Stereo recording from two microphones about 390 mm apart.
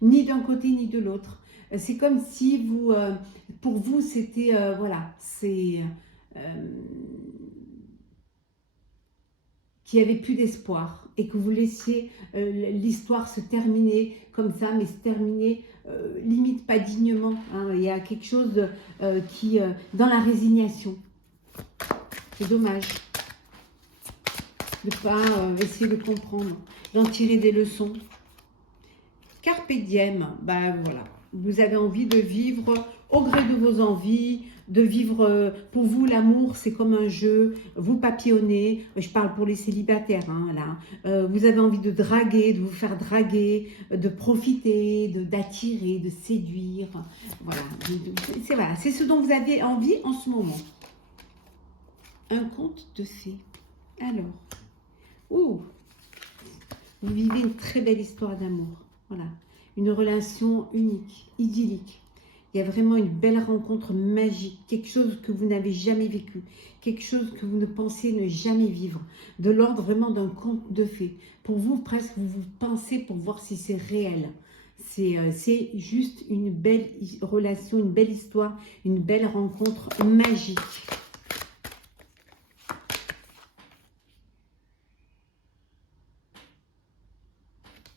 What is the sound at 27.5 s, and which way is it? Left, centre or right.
A woman's voice, centre.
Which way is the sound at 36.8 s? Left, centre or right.
Centre.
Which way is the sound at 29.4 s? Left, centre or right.
Centre.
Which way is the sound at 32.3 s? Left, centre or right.
Left.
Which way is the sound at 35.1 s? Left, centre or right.
Centre.